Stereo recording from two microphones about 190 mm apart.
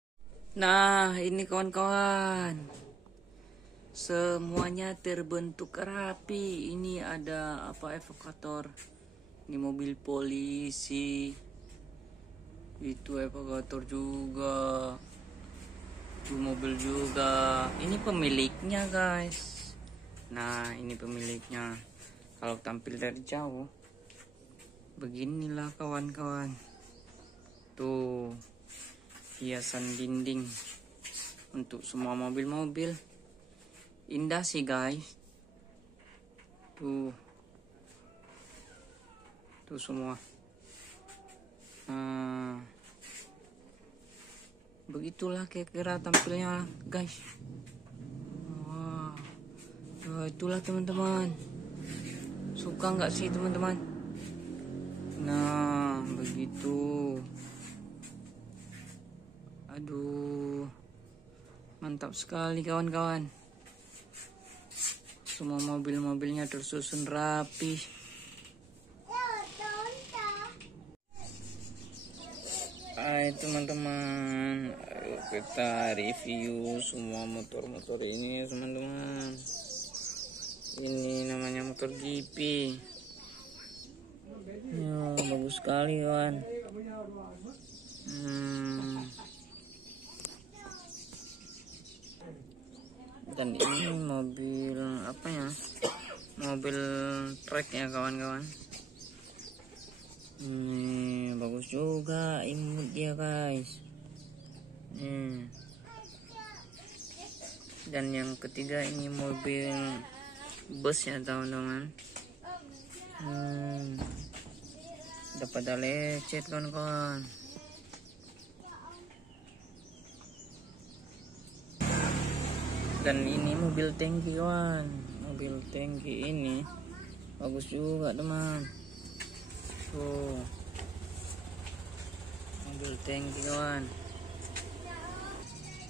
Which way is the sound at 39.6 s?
Centre (ahead or behind).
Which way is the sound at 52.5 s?
5° left (ahead or behind).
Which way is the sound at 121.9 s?
45° left (ahead or behind).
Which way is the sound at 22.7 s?
10° left (ahead or behind).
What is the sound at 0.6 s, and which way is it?
Speech, centre (ahead or behind).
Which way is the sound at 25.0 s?
5° right (ahead or behind).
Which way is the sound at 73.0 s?
20° right (ahead or behind).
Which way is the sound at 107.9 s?
5° right (ahead or behind).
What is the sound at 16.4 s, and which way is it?
Speech, centre (ahead or behind).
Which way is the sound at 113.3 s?
20° right (ahead or behind).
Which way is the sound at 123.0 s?
10° right (ahead or behind).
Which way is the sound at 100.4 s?
30° right (ahead or behind).